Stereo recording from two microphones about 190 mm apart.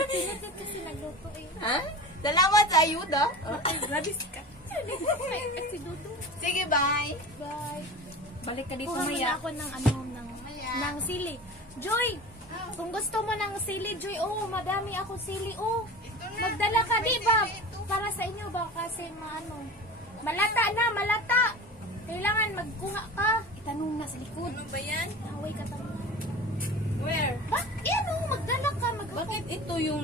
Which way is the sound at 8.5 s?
30° left (ahead or behind).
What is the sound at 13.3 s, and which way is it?
A woman's voice, 10° left (ahead or behind).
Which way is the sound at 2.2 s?
20° left (ahead or behind).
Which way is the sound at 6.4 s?
45° left (ahead or behind).